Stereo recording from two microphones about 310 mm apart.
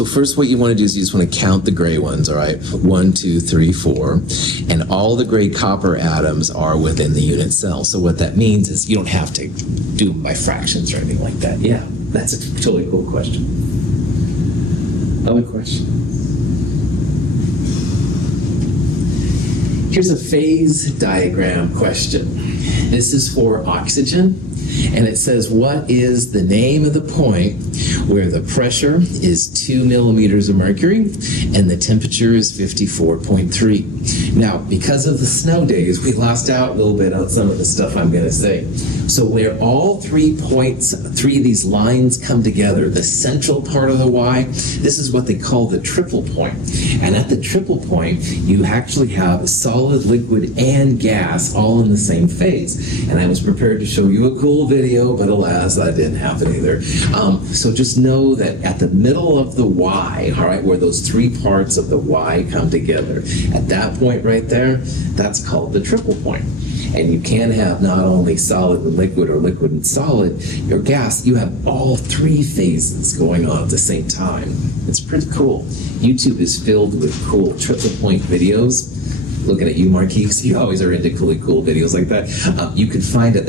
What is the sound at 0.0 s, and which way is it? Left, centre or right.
Speech, centre.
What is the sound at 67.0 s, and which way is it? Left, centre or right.
Speech, right.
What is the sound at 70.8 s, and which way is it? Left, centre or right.
Speech, right.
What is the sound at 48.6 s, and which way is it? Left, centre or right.
Speech, right.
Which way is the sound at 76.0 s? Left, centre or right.
Right.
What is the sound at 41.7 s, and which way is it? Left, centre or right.
Speech, right.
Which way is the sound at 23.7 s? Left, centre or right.
Right.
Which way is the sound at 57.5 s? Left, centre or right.
Right.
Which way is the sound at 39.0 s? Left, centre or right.
Right.